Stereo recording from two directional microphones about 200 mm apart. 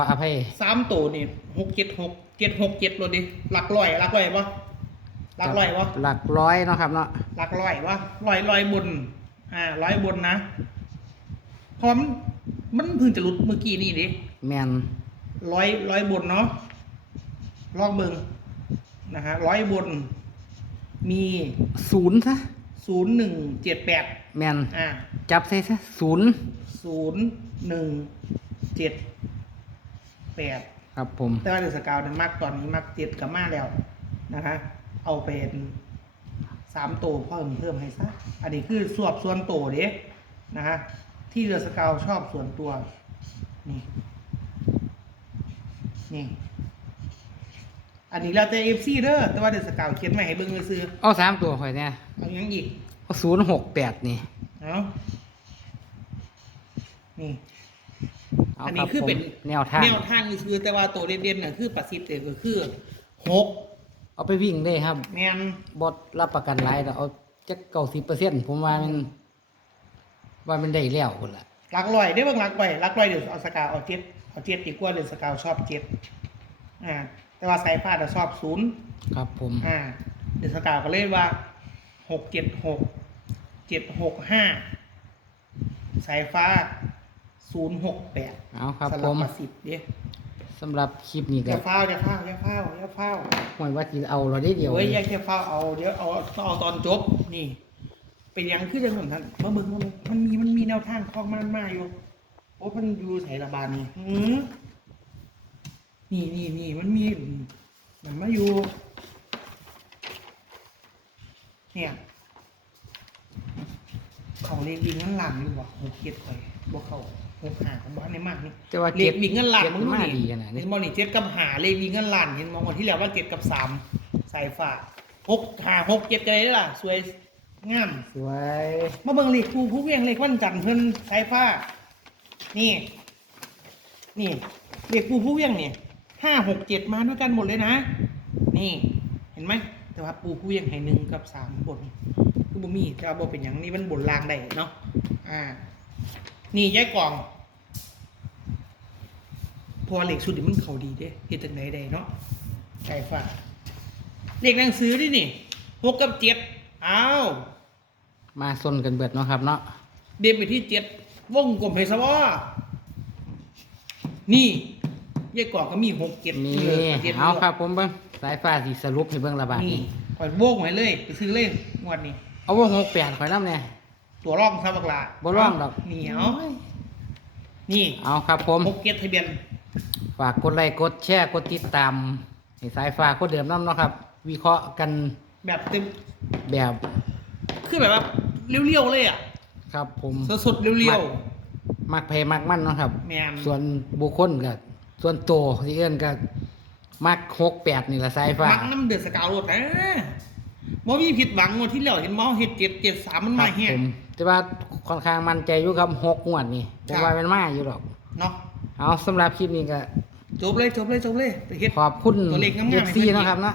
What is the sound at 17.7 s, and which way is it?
A woman's voice, 45° right (ahead or behind).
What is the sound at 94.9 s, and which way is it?
Speech, 40° right (ahead or behind).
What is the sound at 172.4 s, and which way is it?
Speech, 15° left (ahead or behind).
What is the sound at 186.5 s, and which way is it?
Speech, 15° left (ahead or behind).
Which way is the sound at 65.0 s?
45° right (ahead or behind).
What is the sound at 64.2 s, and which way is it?
A man's voice, 20° left (ahead or behind).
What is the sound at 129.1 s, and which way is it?
A woman's voice, 45° right (ahead or behind).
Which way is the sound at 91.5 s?
40° right (ahead or behind).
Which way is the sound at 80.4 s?
45° right (ahead or behind).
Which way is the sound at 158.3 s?
15° left (ahead or behind).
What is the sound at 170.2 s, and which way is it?
A man's voice, 55° right (ahead or behind).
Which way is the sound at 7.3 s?
45° right (ahead or behind).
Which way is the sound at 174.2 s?
55° right (ahead or behind).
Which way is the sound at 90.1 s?
20° left (ahead or behind).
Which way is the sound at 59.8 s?
55° right (ahead or behind).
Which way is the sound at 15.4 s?
50° right (ahead or behind).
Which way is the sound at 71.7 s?
45° right (ahead or behind).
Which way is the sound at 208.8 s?
15° left (ahead or behind).